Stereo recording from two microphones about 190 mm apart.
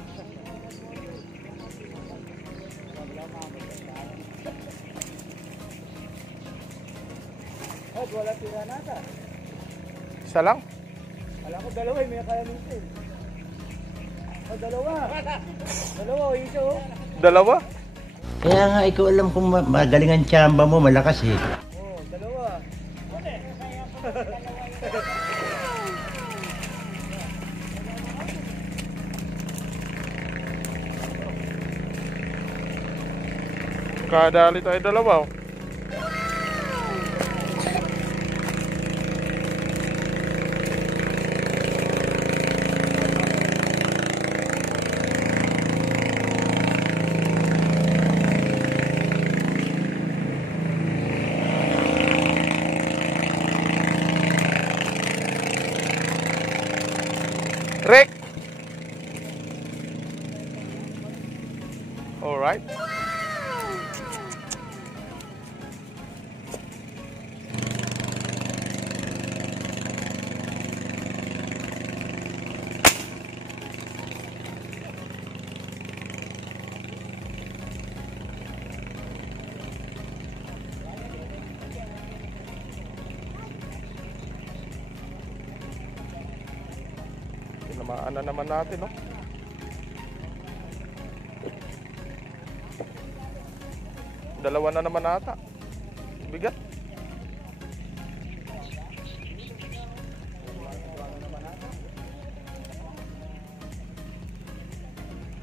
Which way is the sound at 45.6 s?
50° right (ahead or behind).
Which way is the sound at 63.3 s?
Centre (ahead or behind).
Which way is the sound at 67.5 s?
25° left (ahead or behind).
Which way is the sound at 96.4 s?
Centre (ahead or behind).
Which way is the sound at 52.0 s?
40° left (ahead or behind).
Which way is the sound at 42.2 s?
55° right (ahead or behind).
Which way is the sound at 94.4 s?
Centre (ahead or behind).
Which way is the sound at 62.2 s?
Centre (ahead or behind).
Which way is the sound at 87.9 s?
5° right (ahead or behind).